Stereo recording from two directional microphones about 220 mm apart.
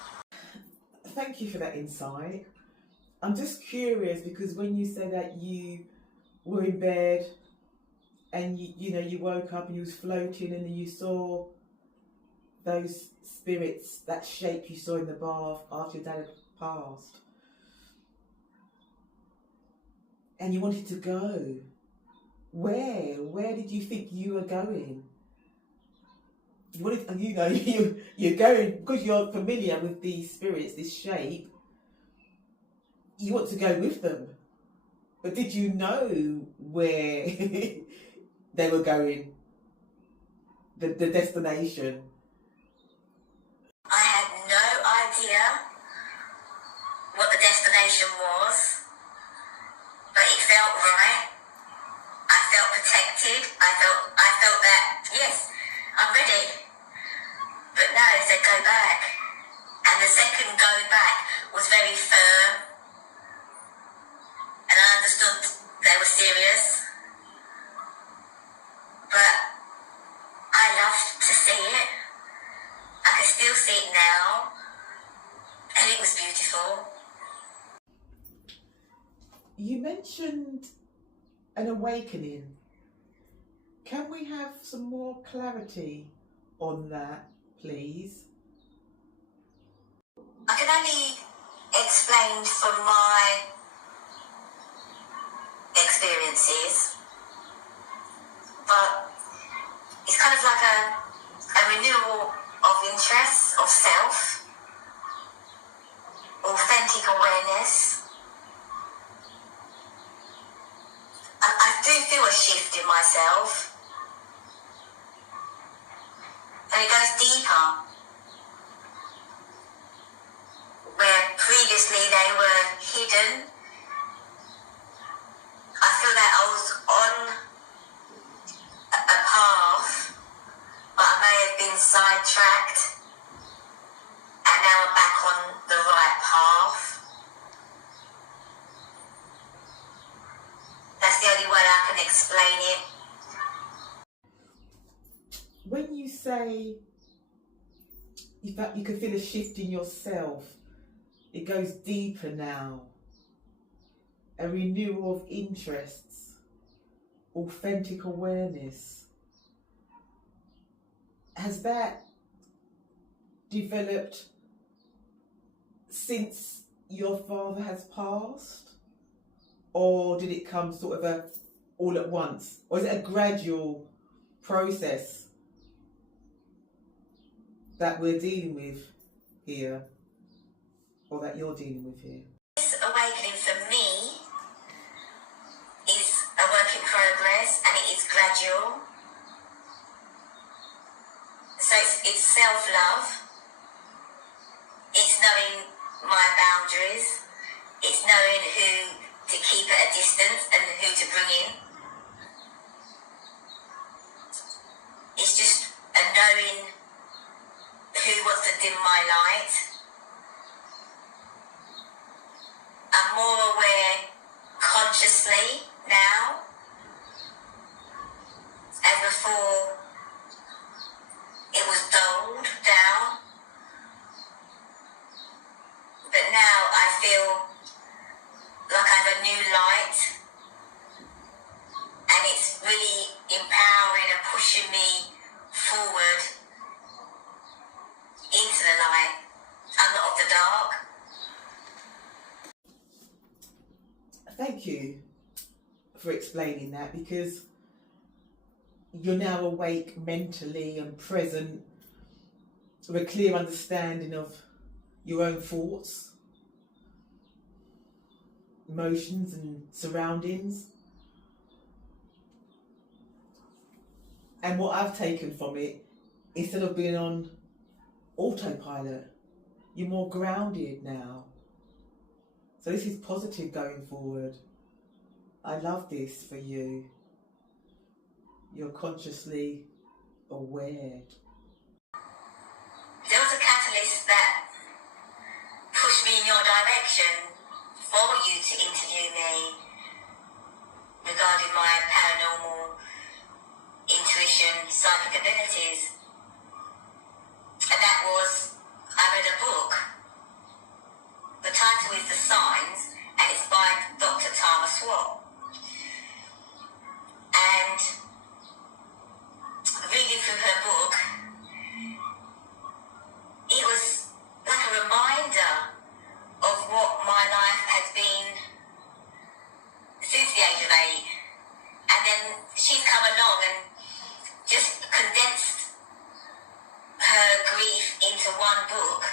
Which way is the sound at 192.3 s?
30° left (ahead or behind).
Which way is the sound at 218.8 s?
35° left (ahead or behind).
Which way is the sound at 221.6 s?
35° left (ahead or behind).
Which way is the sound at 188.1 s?
35° left (ahead or behind).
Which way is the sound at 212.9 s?
30° left (ahead or behind).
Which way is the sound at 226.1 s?
30° left (ahead or behind).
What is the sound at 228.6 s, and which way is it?
Music, 35° left (ahead or behind).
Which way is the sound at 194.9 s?
35° left (ahead or behind).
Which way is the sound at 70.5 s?
35° left (ahead or behind).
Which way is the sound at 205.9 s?
35° left (ahead or behind).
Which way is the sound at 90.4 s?
35° left (ahead or behind).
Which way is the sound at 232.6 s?
35° left (ahead or behind).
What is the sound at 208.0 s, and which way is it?
A woman's voice, 30° left (ahead or behind).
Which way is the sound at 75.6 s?
35° left (ahead or behind).